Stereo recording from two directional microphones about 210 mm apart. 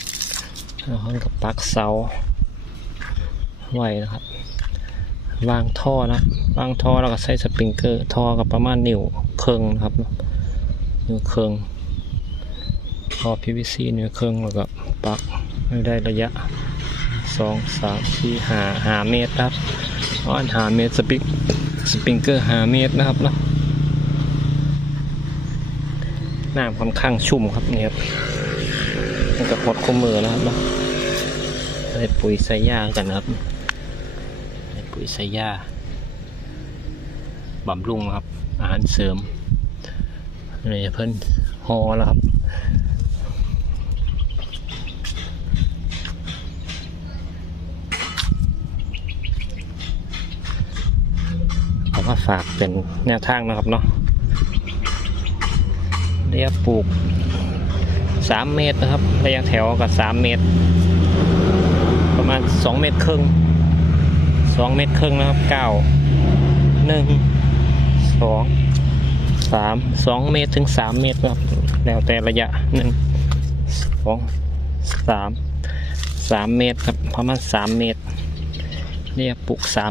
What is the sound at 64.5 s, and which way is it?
Speech, 10° right (ahead or behind).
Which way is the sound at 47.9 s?
50° right (ahead or behind).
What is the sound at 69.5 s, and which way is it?
Speech, 15° right (ahead or behind).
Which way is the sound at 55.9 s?
10° right (ahead or behind).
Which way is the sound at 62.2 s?
15° right (ahead or behind).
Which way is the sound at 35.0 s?
5° right (ahead or behind).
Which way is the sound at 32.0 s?
10° right (ahead or behind).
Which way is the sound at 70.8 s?
20° right (ahead or behind).